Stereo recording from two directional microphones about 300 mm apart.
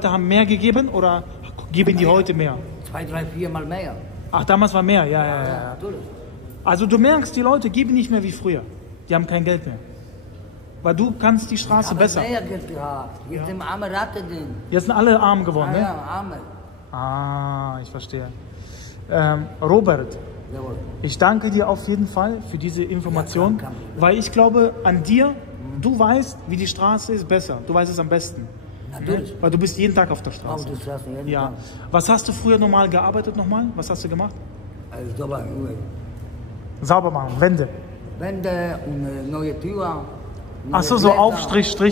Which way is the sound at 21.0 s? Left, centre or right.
Centre.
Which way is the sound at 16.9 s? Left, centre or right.
Centre.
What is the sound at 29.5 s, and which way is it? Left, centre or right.
A man's voice, left.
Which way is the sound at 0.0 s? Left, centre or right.
Left.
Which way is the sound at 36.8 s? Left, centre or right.
Centre.